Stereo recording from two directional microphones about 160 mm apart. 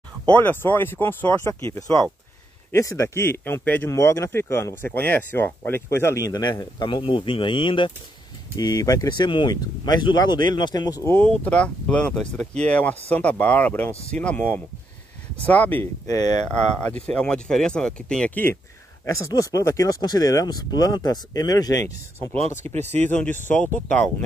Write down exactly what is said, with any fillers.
Olha só esse consórcio aqui, pessoal. Esse daqui é um pé de mogno africano. Você conhece? Ó, olha que coisa linda, né? Tá novinho ainda e vai crescer muito. Mas do lado dele nós temos outra planta. Esse daqui é uma Santa Bárbara, é um cinamomo. Sabe é, a, a, uma diferença que tem aqui? Essas duas plantas aqui nós consideramos plantas emergentes. São plantas que precisam de sol total, né?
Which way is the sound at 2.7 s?
20° left (ahead or behind).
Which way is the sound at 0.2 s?
10° left (ahead or behind).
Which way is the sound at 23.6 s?
5° left (ahead or behind).